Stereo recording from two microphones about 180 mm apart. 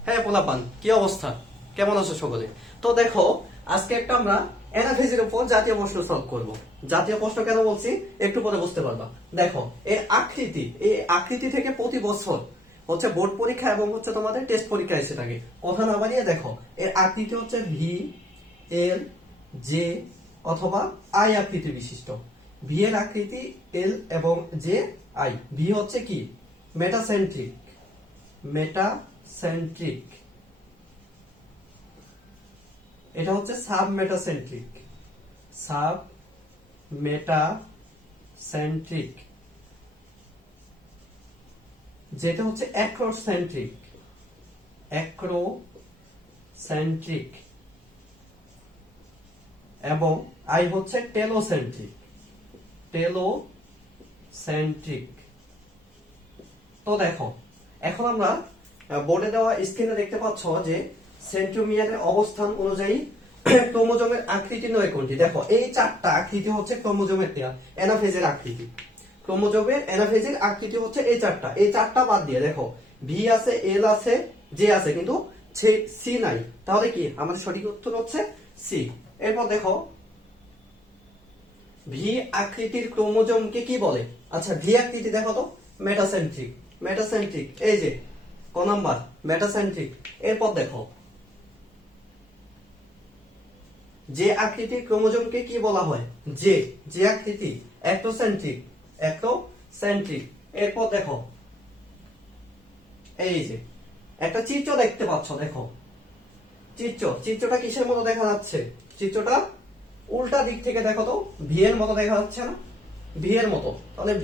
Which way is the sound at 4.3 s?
15° right (ahead or behind).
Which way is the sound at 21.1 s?
15° right (ahead or behind).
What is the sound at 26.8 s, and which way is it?
Speech, 15° right (ahead or behind).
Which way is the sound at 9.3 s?
20° right (ahead or behind).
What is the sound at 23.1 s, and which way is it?
Speech, 15° right (ahead or behind).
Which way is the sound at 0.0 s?
5° right (ahead or behind).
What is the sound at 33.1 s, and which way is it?
Speech, 15° right (ahead or behind).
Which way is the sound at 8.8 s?
5° right (ahead or behind).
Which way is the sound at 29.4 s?
15° right (ahead or behind).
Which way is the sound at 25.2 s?
15° right (ahead or behind).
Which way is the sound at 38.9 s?
10° right (ahead or behind).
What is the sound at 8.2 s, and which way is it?
Speech, 15° right (ahead or behind).